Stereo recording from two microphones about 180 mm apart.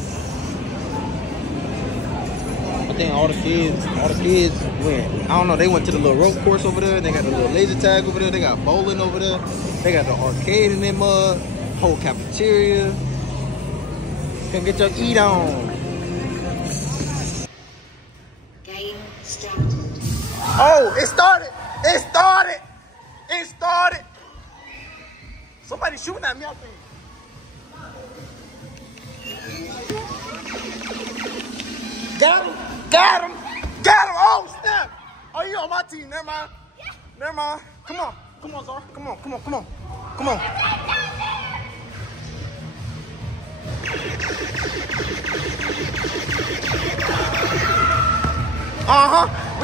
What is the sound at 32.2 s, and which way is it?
A man's voice, 25° right (ahead or behind).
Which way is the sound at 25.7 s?
15° left (ahead or behind).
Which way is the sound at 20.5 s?
15° left (ahead or behind).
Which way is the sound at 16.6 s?
10° right (ahead or behind).